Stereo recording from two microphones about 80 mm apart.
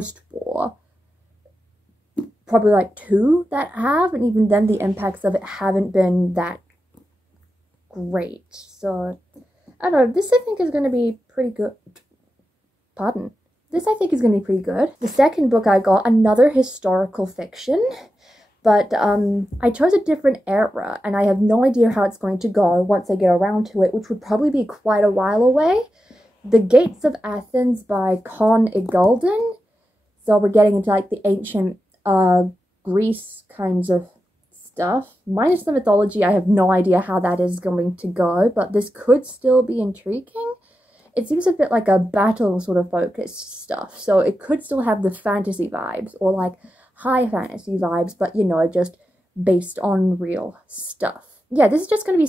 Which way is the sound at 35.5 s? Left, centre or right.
Right.